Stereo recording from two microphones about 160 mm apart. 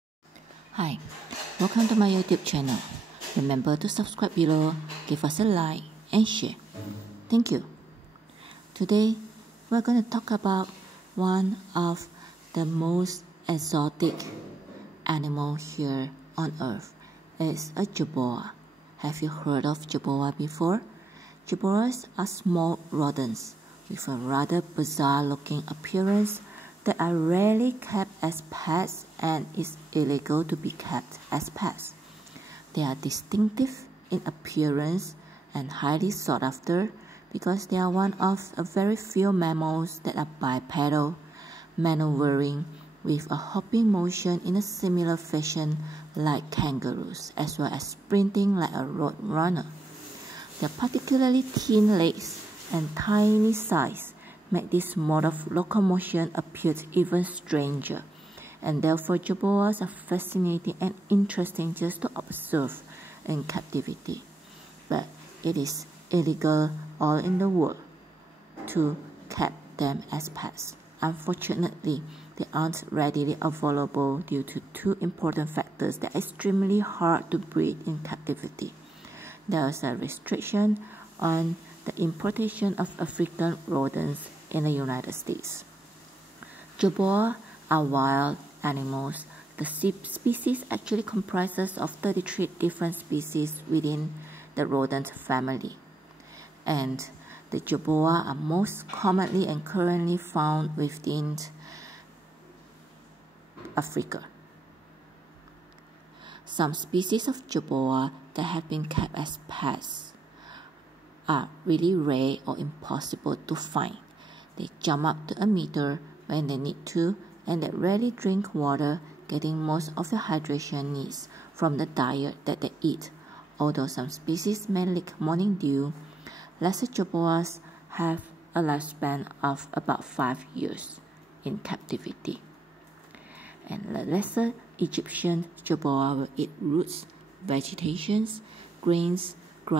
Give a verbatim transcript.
Hi, welcome to my YouTube channel. Remember to subscribe below, give us a like and share. Thank you. Today, we're going to talk about one of the most exotic animal here on earth. It's a jerboa. Have you heard of jerboa before? Jerboas are small rodents with a rather bizarre looking appearance that are rarely kept as pets and is illegal to be kept as pets. They are distinctive in appearance and highly sought after because they are one of a very few mammals that are bipedal, maneuvering with a hopping motion in a similar fashion like kangaroos, as well as sprinting like a road runner. Their particularly thin legs and tiny size make this mode of locomotion appear even stranger, and therefore jerboas are fascinating and interesting just to observe in captivity. But it is illegal all in the world to keep them as pets. Unfortunately, they aren't readily available due to two important factors that are extremely hard to breed in captivity. There is a restriction on the importation of African rodents in the United States. Jerboa are wild animals. The species actually comprises of thirty-three different species within the rodent family. And the jerboa are most commonly and currently found within Africa. Some species of jerboa that have been kept as pets are really rare or impossible to find. They jump up to a meter when they need to, and they rarely drink water, getting most of their hydration needs from the diet that they eat. Although some species may lick morning dew, lesser jerboas have a lifespan of about five years in captivity. And the lesser Egyptian jerboa will eat roots, vegetations, grains,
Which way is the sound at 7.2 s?
20° right (ahead or behind).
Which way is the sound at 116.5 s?
25° right (ahead or behind).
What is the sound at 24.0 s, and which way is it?
A woman's voice, 15° right (ahead or behind).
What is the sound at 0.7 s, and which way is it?
Speech, 40° right (ahead or behind).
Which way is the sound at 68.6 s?
15° right (ahead or behind).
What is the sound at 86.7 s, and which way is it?
A woman's voice, 5° right (ahead or behind).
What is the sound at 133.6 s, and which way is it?
Speech, 10° right (ahead or behind).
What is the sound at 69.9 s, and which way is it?
A woman's voice, 20° right (ahead or behind).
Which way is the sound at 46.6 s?
20° right (ahead or behind).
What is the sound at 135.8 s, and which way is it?
Speech, 35° right (ahead or behind).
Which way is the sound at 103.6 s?
15° right (ahead or behind).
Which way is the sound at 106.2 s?
30° right (ahead or behind).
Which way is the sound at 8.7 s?
25° right (ahead or behind).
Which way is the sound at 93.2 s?
15° right (ahead or behind).